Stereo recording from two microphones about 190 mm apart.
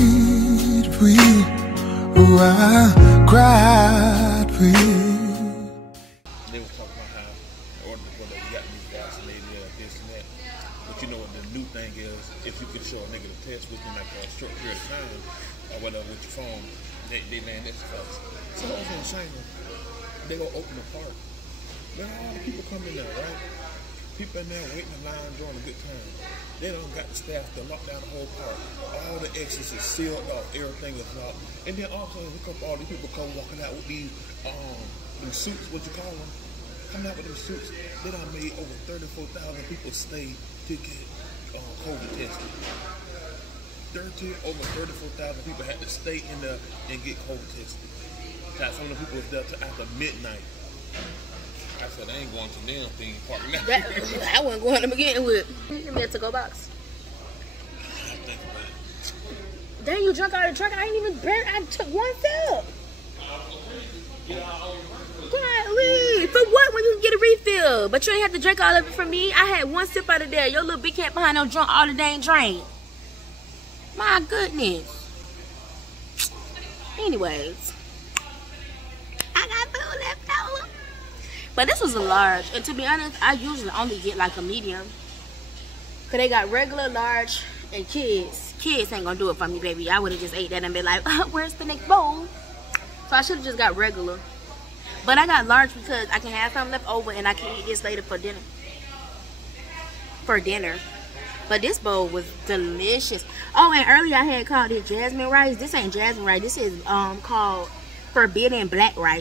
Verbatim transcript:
for you. Oh, I cried for you. They were talking about how in order before they got me vaccinated or this and that. But you know what the new thing is, if you can show a negative test within like a short period of time or whatever with your phone, they, they land that stuff. So I was in China, they gonna open the park. Then all the people come in there, right? People in there waiting in line, enjoying a good time. They don't got the staff to lock down the whole park. All the exits is sealed off, everything is locked. And then all of a sudden, look up, all these people come walking out with these, um, these suits, what you call them? Coming out with these suits. They done made over thirty-four thousand people stay to get uh, COVID tested. thirty, over thirty-four thousand people had to stay in there and get COVID tested. Some of the people was there till after midnight. I said, I ain't going to damn theme park now. That, I wasn't going to begin with. Give me a to-go box. I think about it. Dang, you drunk out of the truck. I ain't even burnt. I took one sip. Golly. For what when you can get a refill? But you ain't have to drink all of it from me. I had one sip out of there. Your little big cat behind them drunk all the dang drain. My goodness. Anyways. I got food left over. But this was a large, and to be honest, I usually only get like a medium. Cause they got regular, large, and kids. Kids ain't gonna do it for me, baby. I would have just ate that and been like, oh, where's the next bowl? So I should have just got regular. But I got large because I can have something left over and I can eat this later for dinner. For dinner. But this bowl was delicious. Oh, and earlier I had called it jasmine rice. This ain't jasmine rice. This is um called forbidden black rice.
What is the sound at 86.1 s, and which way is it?
A woman's voice, 15° left (ahead or behind).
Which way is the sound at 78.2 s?
5° left (ahead or behind).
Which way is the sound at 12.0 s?
60° left (ahead or behind).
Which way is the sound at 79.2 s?
5° right (ahead or behind).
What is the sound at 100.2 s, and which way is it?
A woman's voice, centre (ahead or behind).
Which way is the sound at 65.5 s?
20° left (ahead or behind).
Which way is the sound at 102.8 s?
20° right (ahead or behind).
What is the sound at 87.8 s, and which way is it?
Speech, 15° left (ahead or behind).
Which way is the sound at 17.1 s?
60° left (ahead or behind).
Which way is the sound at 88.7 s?
5° left (ahead or behind).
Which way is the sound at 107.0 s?
Centre (ahead or behind).